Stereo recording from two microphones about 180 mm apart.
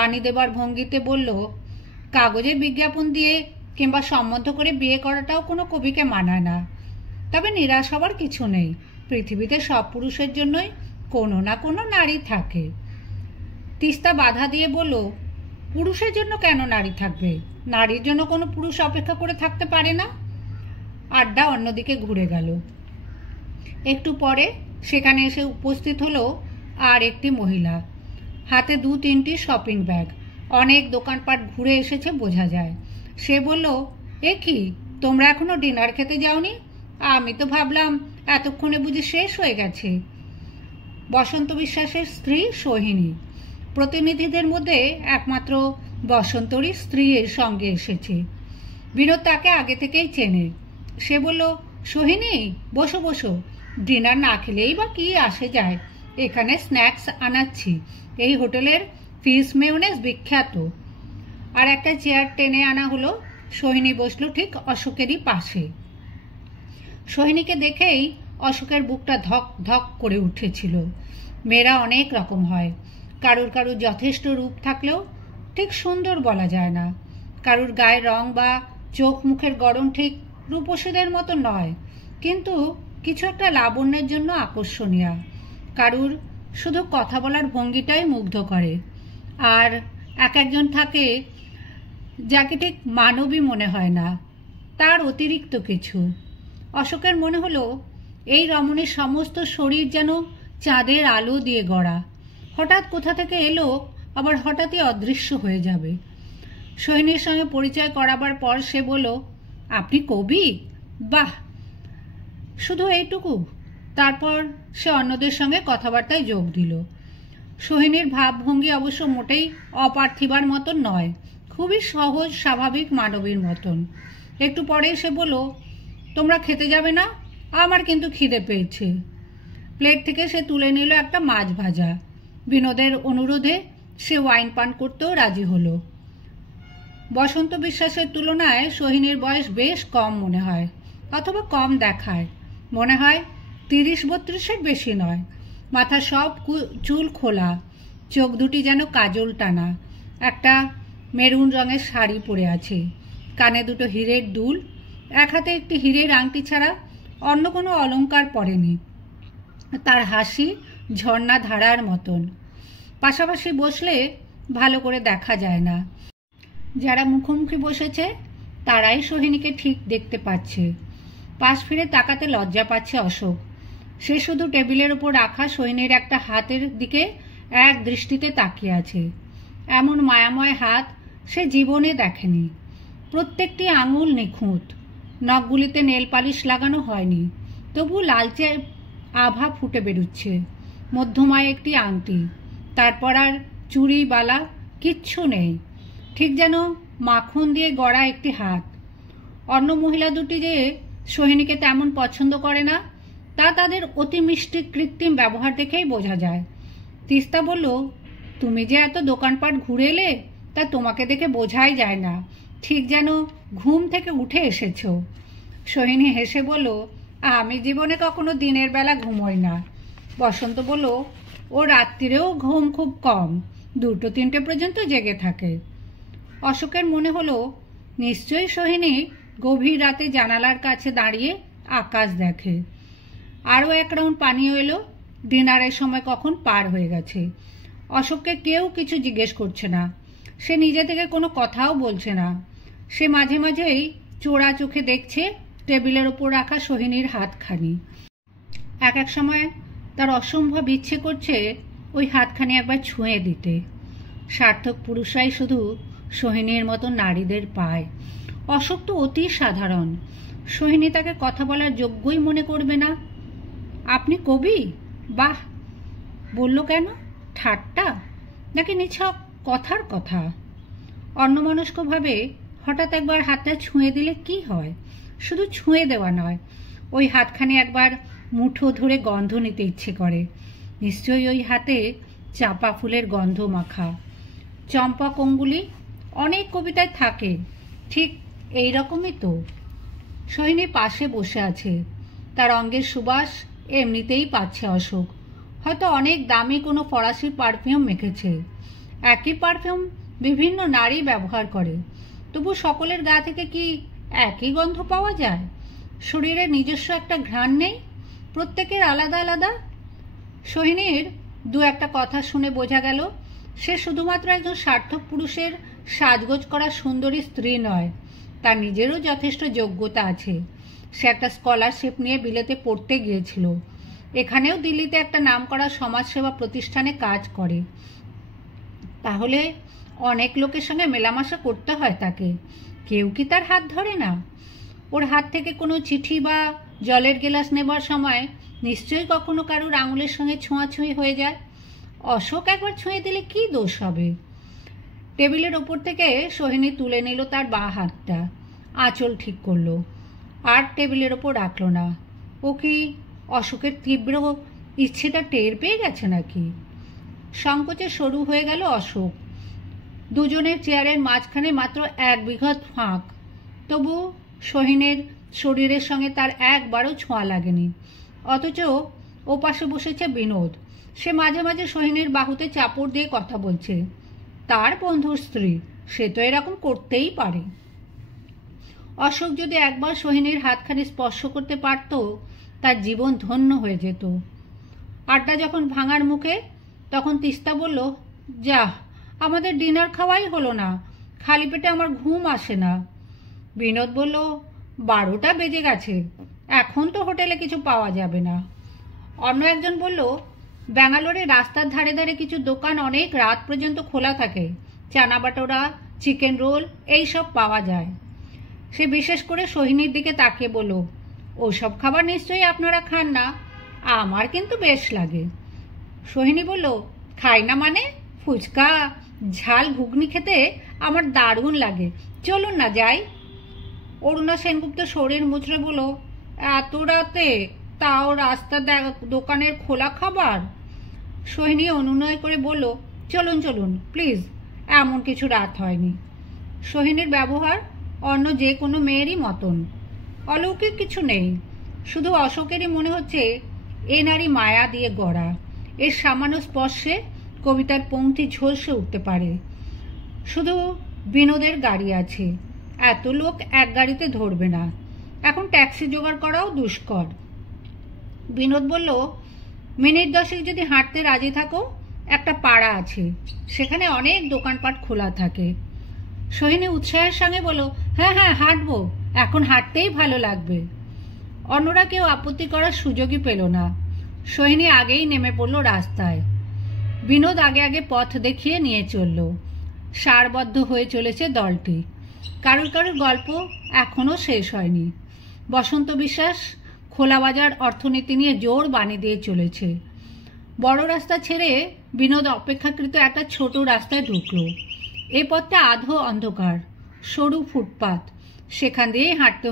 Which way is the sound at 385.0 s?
40° right (ahead or behind).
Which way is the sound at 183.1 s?
40° right (ahead or behind).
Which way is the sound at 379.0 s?
40° right (ahead or behind).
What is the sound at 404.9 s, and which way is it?
A woman's voice, 40° right (ahead or behind).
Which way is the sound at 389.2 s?
45° right (ahead or behind).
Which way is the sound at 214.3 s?
40° right (ahead or behind).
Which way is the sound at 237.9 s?
40° right (ahead or behind).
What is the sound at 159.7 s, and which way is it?
A woman's voice, 50° right (ahead or behind).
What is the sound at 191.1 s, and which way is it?
A woman's voice, 40° right (ahead or behind).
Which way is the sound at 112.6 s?
45° right (ahead or behind).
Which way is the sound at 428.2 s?
45° right (ahead or behind).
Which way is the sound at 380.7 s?
40° right (ahead or behind).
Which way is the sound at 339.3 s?
40° right (ahead or behind).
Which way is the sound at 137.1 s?
45° right (ahead or behind).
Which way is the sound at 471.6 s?
40° right (ahead or behind).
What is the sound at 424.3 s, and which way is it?
A woman's voice, 45° right (ahead or behind).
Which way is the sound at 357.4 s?
40° right (ahead or behind).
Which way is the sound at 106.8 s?
45° right (ahead or behind).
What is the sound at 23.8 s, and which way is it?
A woman's voice, 50° right (ahead or behind).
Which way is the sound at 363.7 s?
40° right (ahead or behind).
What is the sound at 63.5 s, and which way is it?
A woman's voice, 50° right (ahead or behind).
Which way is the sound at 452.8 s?
45° right (ahead or behind).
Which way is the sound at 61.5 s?
50° right (ahead or behind).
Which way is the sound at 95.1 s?
45° right (ahead or behind).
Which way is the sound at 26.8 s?
55° right (ahead or behind).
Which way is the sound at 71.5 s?
55° right (ahead or behind).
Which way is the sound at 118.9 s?
45° right (ahead or behind).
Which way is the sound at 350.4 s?
40° right (ahead or behind).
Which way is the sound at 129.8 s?
45° right (ahead or behind).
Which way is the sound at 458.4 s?
45° right (ahead or behind).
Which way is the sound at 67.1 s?
50° right (ahead or behind).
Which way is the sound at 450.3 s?
45° right (ahead or behind).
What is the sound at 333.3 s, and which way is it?
A woman's voice, 40° right (ahead or behind).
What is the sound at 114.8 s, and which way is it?
Speech, 45° right (ahead or behind).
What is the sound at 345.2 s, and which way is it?
A woman's voice, 40° right (ahead or behind).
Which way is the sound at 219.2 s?
40° right (ahead or behind).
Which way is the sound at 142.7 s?
45° right (ahead or behind).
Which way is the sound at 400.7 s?
40° right (ahead or behind).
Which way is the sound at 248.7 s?
45° right (ahead or behind).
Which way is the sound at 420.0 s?
45° right (ahead or behind).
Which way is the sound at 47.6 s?
50° right (ahead or behind).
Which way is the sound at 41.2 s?
45° right (ahead or behind).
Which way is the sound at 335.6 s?
40° right (ahead or behind).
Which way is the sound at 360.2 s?
40° right (ahead or behind).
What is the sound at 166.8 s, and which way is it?
A woman's voice, 40° right (ahead or behind).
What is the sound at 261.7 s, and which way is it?
A woman's voice, 45° right (ahead or behind).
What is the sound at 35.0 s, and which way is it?
A woman's voice, 50° right (ahead or behind).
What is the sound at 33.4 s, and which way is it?
A woman's voice, 50° right (ahead or behind).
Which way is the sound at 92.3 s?
45° right (ahead or behind).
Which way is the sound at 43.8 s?
50° right (ahead or behind).